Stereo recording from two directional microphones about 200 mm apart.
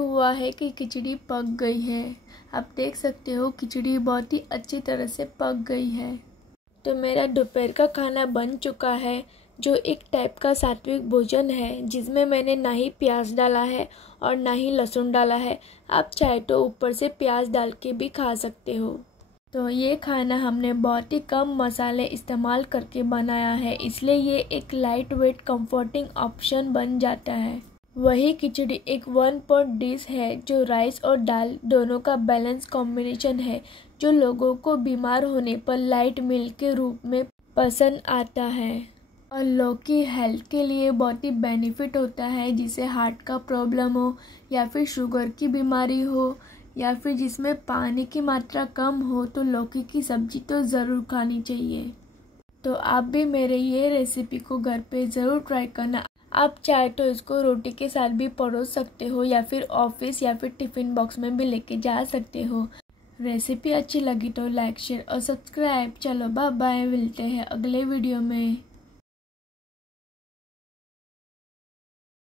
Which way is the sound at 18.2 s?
30° left (ahead or behind).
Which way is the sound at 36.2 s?
25° left (ahead or behind).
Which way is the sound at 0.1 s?
25° left (ahead or behind).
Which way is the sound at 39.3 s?
20° left (ahead or behind).